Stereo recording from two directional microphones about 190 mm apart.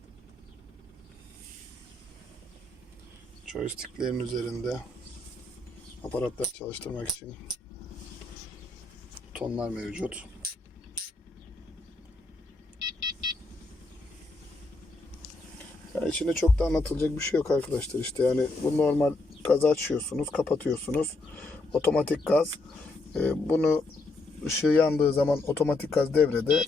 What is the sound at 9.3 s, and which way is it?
Speech, 5° right (ahead or behind).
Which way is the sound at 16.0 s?
5° left (ahead or behind).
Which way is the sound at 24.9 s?
10° left (ahead or behind).